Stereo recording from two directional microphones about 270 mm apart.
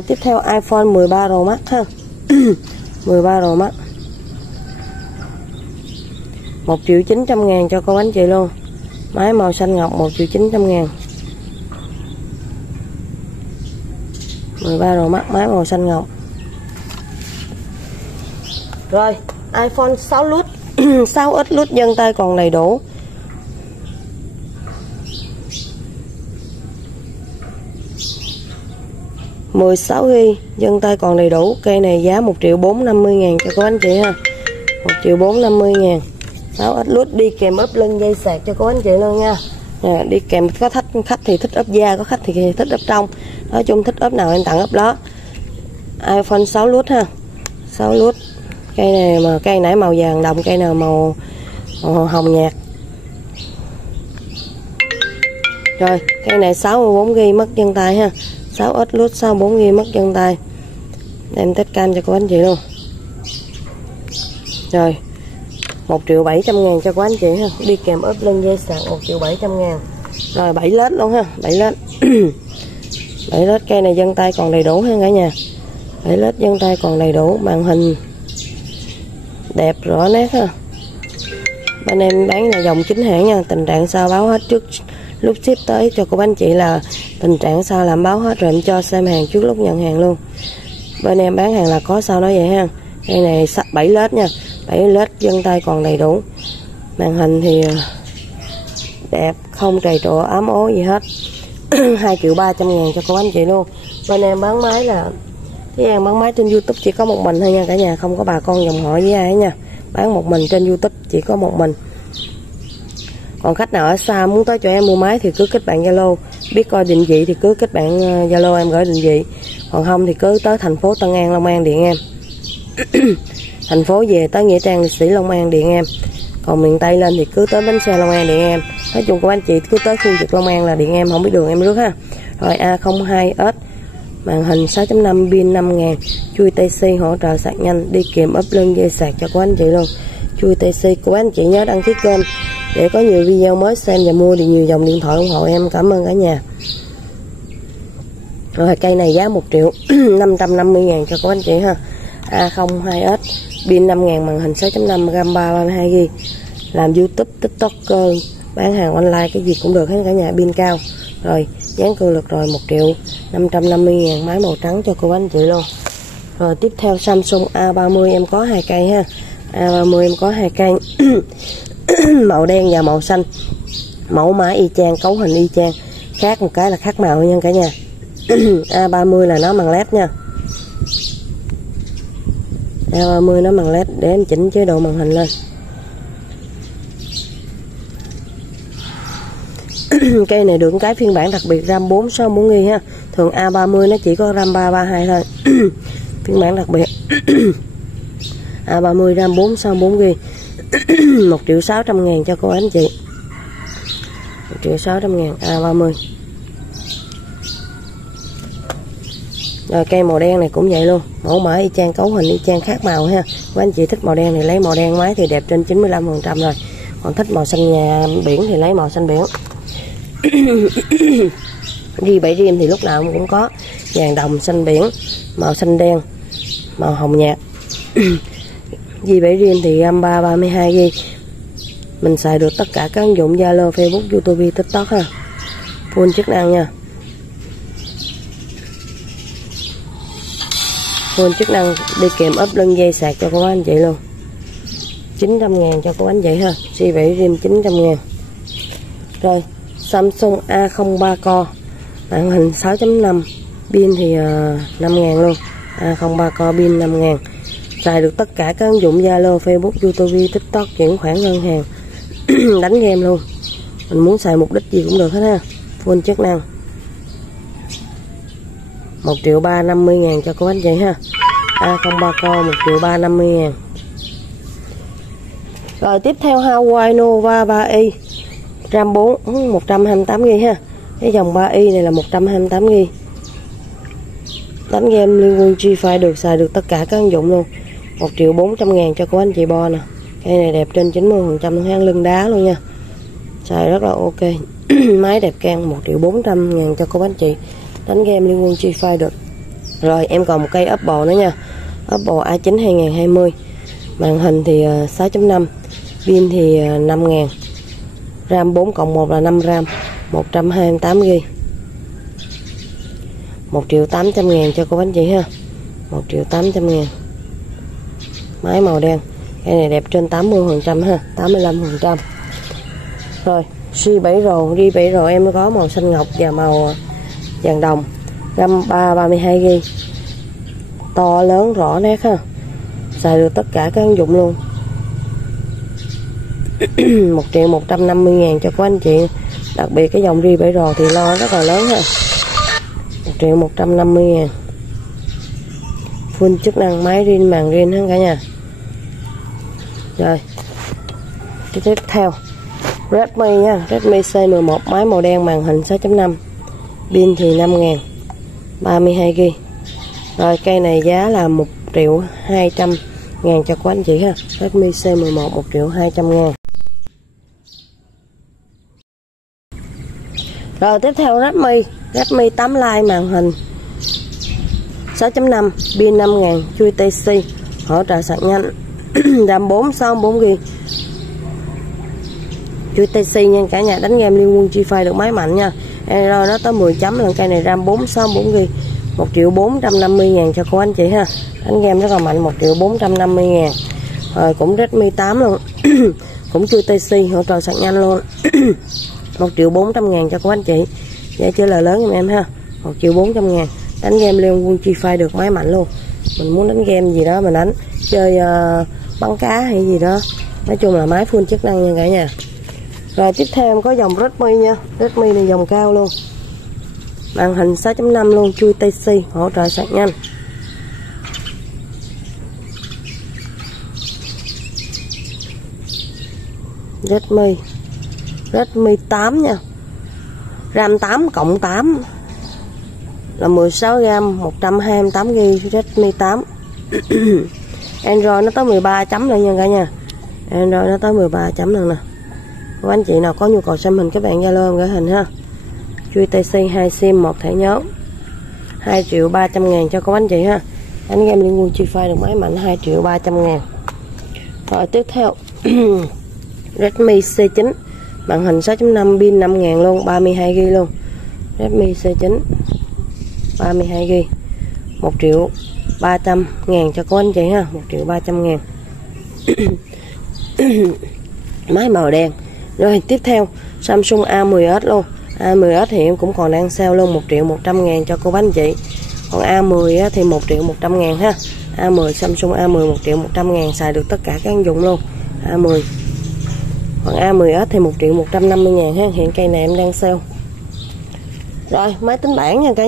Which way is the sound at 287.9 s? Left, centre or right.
Centre.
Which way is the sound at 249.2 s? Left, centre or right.
Right.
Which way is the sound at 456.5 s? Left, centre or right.
Centre.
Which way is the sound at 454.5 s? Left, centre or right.
Right.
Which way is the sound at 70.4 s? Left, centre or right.
Right.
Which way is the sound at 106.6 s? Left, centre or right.
Centre.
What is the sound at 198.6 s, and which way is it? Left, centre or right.
Speech, centre.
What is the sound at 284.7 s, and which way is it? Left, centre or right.
Speech, centre.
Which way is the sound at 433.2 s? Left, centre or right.
Centre.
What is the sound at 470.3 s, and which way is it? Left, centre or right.
Speech, right.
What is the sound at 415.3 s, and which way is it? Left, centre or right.
Speech, left.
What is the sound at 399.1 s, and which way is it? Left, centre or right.
Speech, centre.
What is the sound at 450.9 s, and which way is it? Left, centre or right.
Speech, centre.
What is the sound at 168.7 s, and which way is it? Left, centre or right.
Speech, left.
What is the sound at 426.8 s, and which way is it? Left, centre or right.
Speech, centre.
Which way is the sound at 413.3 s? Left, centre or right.
Left.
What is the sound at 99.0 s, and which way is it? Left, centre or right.
Speech, centre.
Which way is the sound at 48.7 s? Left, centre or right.
Centre.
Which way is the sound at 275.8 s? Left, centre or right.
Right.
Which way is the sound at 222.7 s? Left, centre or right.
Left.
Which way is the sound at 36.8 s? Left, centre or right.
Centre.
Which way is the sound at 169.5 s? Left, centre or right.
Centre.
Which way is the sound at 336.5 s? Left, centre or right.
Centre.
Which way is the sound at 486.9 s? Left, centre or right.
Centre.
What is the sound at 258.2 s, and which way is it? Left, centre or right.
Speech, centre.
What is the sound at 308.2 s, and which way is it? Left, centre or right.
Speech, centre.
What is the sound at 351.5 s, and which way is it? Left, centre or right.
Speech, centre.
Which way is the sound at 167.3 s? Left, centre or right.
Left.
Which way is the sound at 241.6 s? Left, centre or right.
Centre.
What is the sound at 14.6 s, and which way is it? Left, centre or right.
Speech, centre.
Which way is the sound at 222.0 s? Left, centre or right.
Centre.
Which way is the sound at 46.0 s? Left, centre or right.
Centre.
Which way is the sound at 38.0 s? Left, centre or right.
Centre.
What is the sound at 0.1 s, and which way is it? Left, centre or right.
Speech, centre.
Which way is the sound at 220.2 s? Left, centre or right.
Right.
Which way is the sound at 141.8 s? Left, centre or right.
Centre.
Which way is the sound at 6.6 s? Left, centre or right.
Centre.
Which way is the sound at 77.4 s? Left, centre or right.
Centre.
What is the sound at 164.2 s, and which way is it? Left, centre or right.
A woman's voice, centre.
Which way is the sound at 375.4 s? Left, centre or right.
Centre.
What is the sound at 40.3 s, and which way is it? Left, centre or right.
Speech, centre.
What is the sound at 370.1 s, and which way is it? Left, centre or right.
Speech, left.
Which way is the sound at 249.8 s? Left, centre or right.
Centre.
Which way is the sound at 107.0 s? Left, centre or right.
Centre.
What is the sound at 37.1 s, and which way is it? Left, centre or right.
Speech, right.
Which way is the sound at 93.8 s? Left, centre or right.
Centre.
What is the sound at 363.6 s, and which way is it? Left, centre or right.
Speech, centre.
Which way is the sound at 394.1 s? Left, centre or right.
Centre.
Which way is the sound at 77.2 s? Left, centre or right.
Left.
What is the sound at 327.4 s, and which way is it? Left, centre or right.
Speech, centre.